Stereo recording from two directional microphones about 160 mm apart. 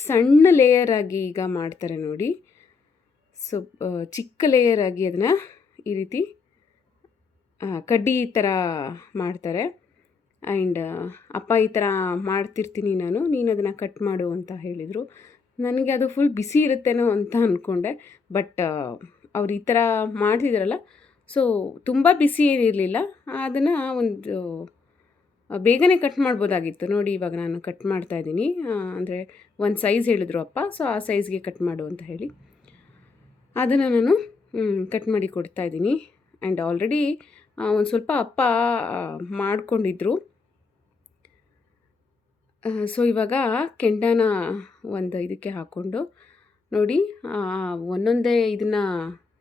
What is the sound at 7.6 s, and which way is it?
A woman's voice, 20° left (ahead or behind).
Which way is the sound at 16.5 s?
15° left (ahead or behind).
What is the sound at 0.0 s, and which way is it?
A woman's voice, 15° left (ahead or behind).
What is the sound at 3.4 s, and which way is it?
A woman's voice, 20° left (ahead or behind).